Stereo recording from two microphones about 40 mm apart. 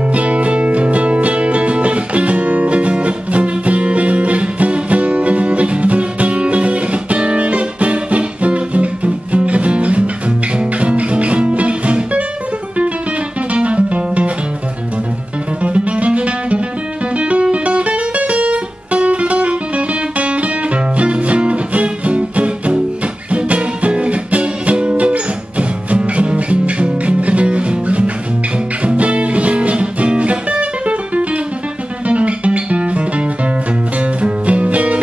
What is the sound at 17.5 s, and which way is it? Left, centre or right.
Music, right.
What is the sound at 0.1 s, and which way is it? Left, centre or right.
Music, right.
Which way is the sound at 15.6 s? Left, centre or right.
Right.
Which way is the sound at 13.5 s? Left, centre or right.
Right.